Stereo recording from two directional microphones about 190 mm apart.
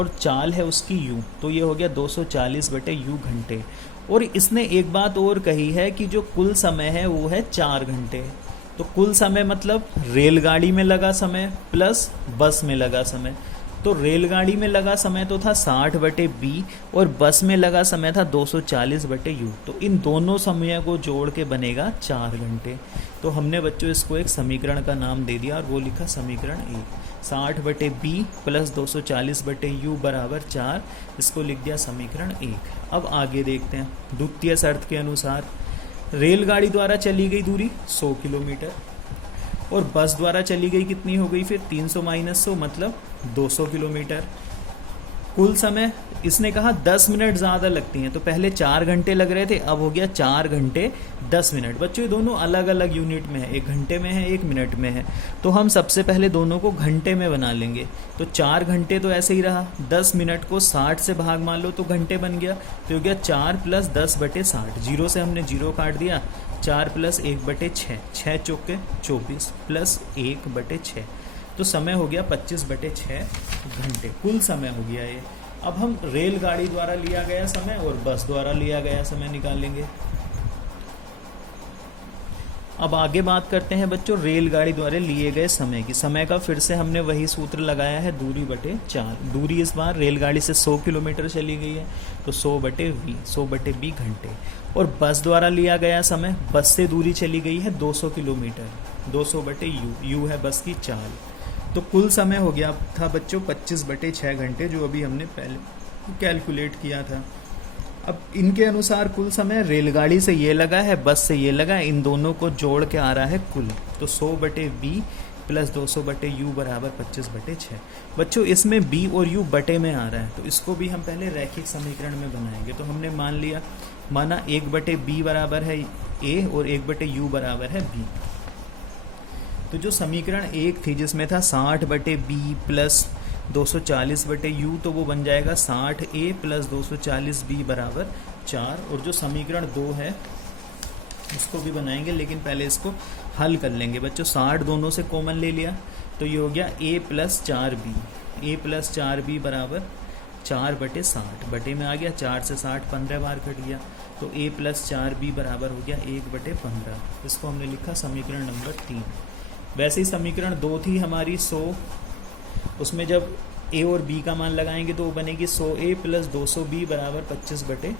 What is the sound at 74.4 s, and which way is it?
Speech, 45° left (ahead or behind).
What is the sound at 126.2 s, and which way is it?
Speech, 50° left (ahead or behind).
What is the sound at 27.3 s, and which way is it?
Speech, 40° left (ahead or behind).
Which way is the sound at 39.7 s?
50° left (ahead or behind).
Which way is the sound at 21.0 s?
40° left (ahead or behind).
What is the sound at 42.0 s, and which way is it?
Speech, 50° left (ahead or behind).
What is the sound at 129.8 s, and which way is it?
Speech, 45° left (ahead or behind).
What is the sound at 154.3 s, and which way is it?
Speech, 50° left (ahead or behind).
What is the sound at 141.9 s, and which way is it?
Speech, 50° left (ahead or behind).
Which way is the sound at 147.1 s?
50° left (ahead or behind).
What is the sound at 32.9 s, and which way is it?
Speech, 45° left (ahead or behind).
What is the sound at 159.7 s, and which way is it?
Speech, 40° left (ahead or behind).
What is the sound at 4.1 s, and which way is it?
Speech, 40° left (ahead or behind).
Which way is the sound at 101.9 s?
50° left (ahead or behind).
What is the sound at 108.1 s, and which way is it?
Speech, 55° left (ahead or behind).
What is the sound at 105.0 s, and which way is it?
Speech, 50° left (ahead or behind).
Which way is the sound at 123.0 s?
45° left (ahead or behind).